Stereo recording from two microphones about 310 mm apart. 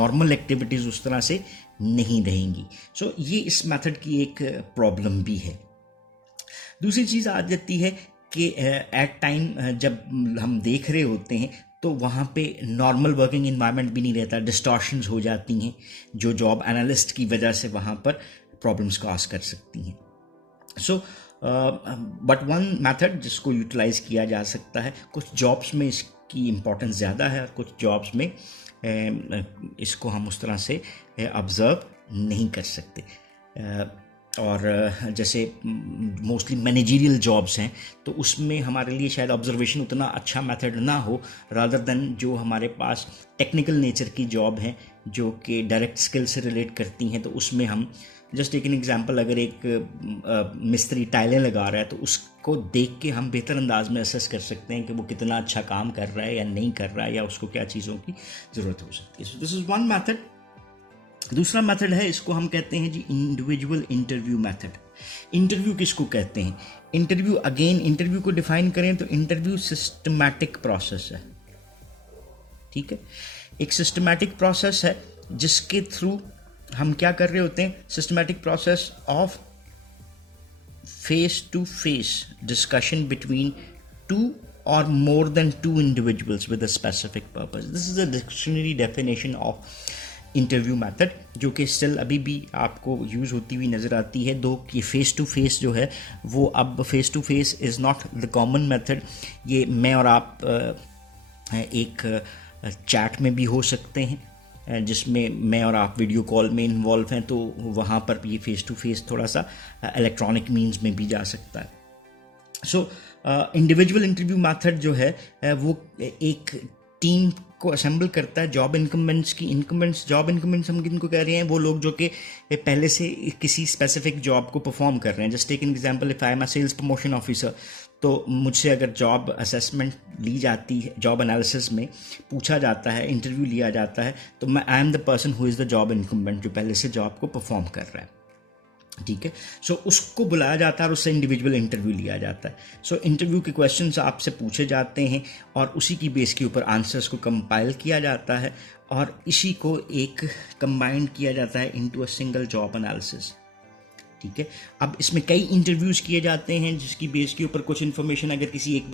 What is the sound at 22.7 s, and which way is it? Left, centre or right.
Speech, left.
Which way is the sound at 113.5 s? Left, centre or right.
Left.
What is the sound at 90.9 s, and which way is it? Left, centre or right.
Speech, left.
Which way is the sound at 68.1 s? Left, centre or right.
Left.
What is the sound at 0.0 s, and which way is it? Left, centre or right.
Speech, left.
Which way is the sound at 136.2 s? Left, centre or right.
Left.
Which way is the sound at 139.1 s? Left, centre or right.
Left.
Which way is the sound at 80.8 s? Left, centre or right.
Left.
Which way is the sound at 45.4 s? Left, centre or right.
Left.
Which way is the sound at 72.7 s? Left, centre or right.
Left.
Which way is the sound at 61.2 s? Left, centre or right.
Left.